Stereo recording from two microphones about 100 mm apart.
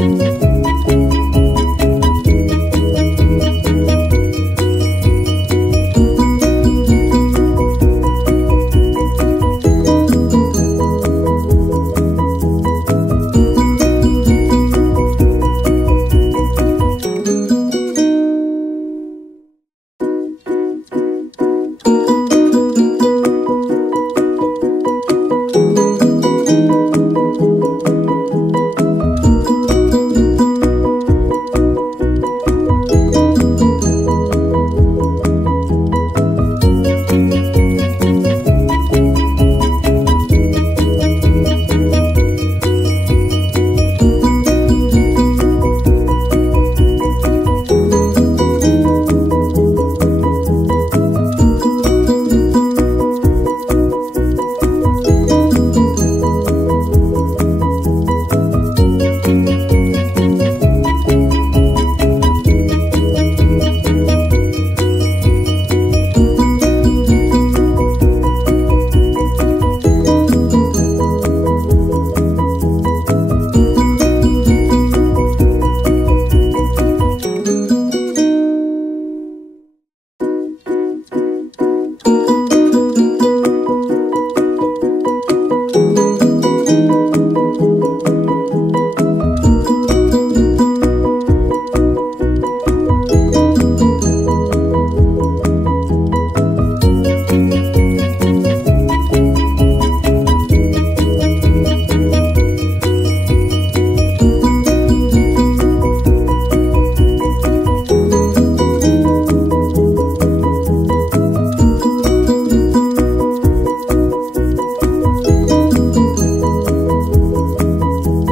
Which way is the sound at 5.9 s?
Centre (ahead or behind).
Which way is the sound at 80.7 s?
15° right (ahead or behind).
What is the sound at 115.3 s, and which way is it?
Music, centre (ahead or behind).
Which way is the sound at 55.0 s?
Centre (ahead or behind).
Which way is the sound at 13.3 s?
5° left (ahead or behind).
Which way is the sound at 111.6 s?
5° left (ahead or behind).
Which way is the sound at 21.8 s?
10° left (ahead or behind).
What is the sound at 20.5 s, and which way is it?
Music, 15° right (ahead or behind).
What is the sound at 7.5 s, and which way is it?
Music, 5° right (ahead or behind).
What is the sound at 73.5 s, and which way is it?
Music, 5° left (ahead or behind).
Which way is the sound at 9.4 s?
Centre (ahead or behind).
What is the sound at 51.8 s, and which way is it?
Music, 5° left (ahead or behind).